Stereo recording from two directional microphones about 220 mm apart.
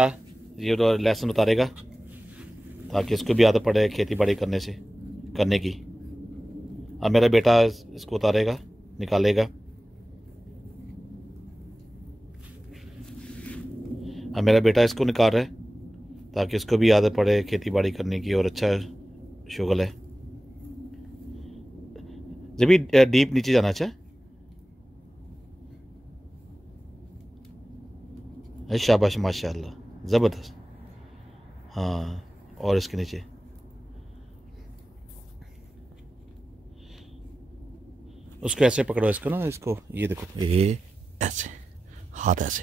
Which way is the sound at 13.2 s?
5° left (ahead or behind).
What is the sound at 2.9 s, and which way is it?
Speech, centre (ahead or behind).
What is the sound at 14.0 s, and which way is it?
Speech, centre (ahead or behind).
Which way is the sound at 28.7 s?
Centre (ahead or behind).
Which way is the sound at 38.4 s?
5° right (ahead or behind).